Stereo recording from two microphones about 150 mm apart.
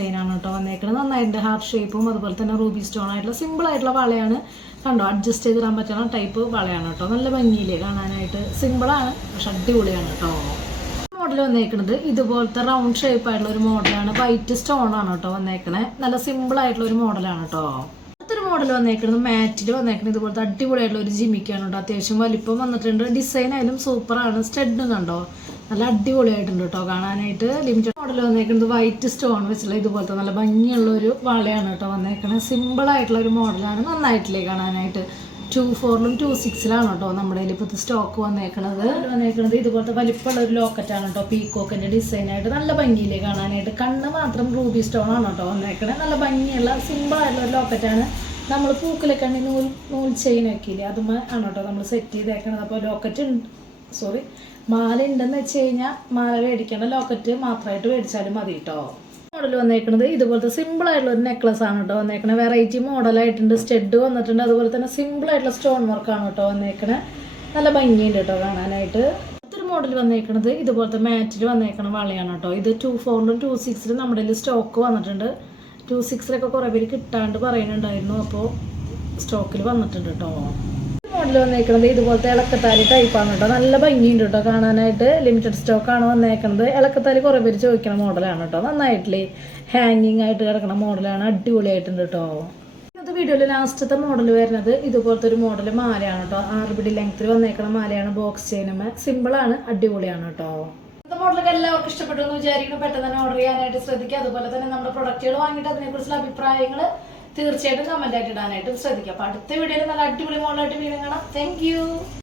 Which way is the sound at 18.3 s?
10° left (ahead or behind).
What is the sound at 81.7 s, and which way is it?
A woman's voice, 10° right (ahead or behind).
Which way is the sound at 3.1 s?
35° right (ahead or behind).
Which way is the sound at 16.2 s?
30° right (ahead or behind).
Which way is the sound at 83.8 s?
15° right (ahead or behind).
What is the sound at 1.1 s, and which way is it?
A woman's voice, 35° right (ahead or behind).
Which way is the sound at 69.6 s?
35° right (ahead or behind).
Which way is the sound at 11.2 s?
25° right (ahead or behind).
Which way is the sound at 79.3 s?
30° right (ahead or behind).